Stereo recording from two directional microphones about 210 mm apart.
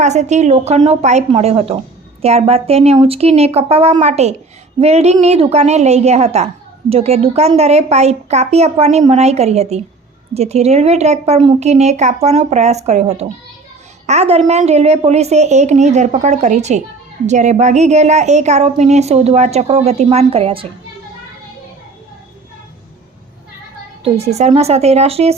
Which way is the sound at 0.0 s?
35° right (ahead or behind).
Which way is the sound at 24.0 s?
30° right (ahead or behind).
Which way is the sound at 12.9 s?
30° right (ahead or behind).